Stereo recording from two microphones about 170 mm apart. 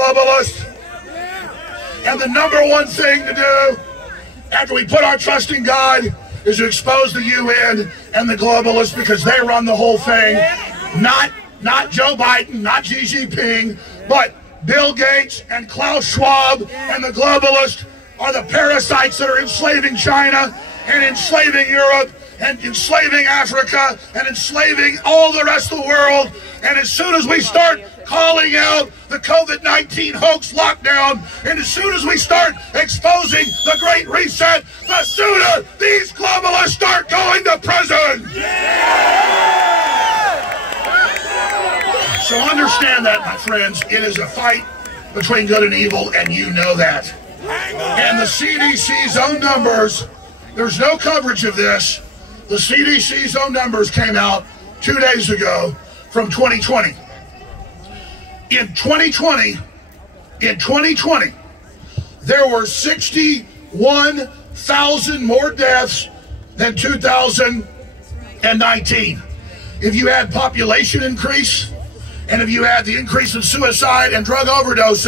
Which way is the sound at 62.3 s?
10° left (ahead or behind).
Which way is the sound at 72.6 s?
5° left (ahead or behind).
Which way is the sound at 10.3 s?
75° right (ahead or behind).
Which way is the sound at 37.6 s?
10° left (ahead or behind).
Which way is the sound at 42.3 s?
10° left (ahead or behind).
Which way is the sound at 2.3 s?
10° left (ahead or behind).